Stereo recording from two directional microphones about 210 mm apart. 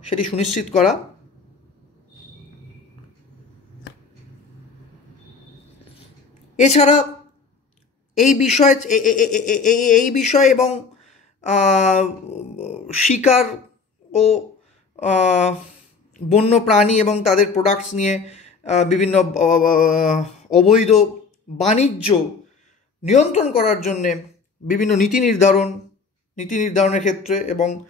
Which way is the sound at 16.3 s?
30° left (ahead or behind).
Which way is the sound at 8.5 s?
35° left (ahead or behind).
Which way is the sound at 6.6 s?
35° left (ahead or behind).